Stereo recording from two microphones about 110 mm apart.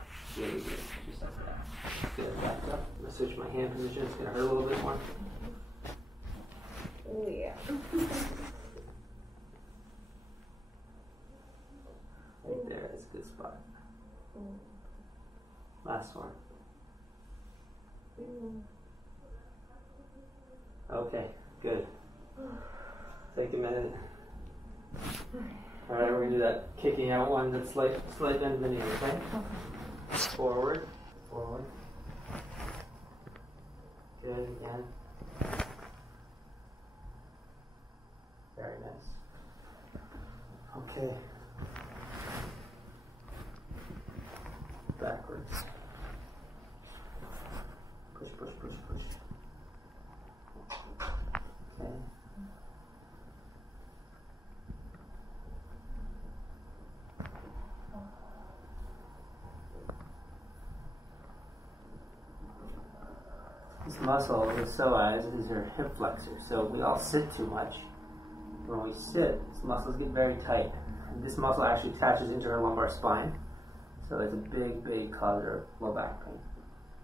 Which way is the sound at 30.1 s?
Centre (ahead or behind).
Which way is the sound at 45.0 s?
30° right (ahead or behind).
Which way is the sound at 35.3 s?
5° left (ahead or behind).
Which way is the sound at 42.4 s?
Centre (ahead or behind).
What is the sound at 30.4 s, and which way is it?
Speech, 30° right (ahead or behind).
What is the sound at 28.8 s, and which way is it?
Speech, centre (ahead or behind).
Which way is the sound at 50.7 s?
30° right (ahead or behind).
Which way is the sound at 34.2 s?
30° right (ahead or behind).